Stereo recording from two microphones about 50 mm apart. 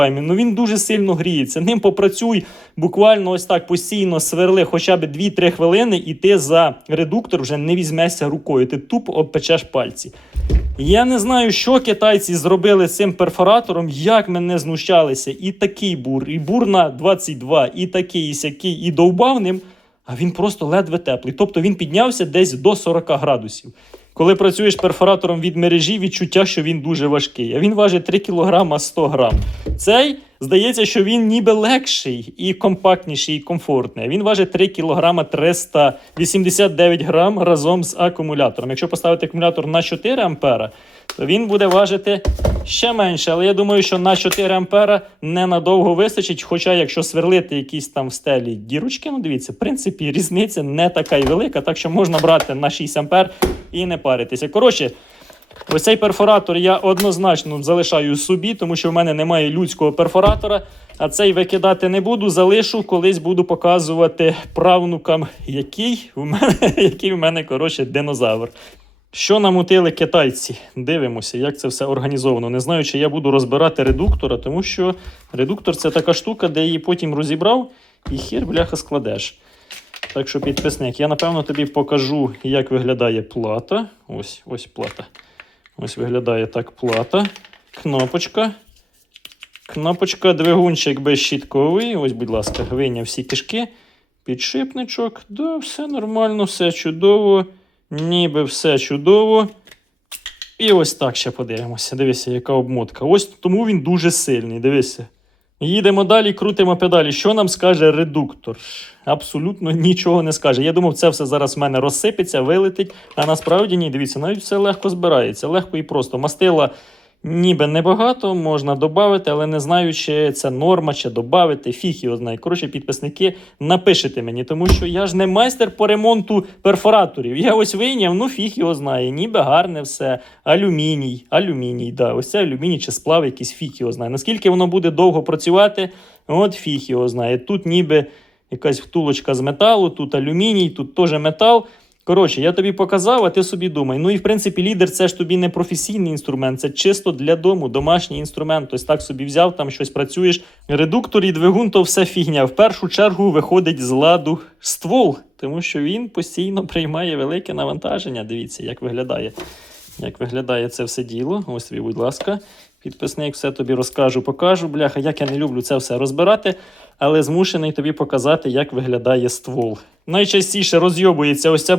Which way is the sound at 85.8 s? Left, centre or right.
Centre.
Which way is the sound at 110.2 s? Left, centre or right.
Centre.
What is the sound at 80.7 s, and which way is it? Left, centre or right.
Speech, centre.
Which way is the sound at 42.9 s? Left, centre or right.
Centre.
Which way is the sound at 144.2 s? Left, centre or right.
Left.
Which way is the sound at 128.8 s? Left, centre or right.
Left.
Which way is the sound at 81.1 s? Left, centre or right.
Left.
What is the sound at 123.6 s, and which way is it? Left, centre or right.
Speech, centre.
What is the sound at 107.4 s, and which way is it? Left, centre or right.
Speech, centre.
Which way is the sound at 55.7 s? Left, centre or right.
Centre.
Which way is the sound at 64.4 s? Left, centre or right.
Centre.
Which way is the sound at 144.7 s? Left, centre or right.
Centre.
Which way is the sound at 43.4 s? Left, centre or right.
Centre.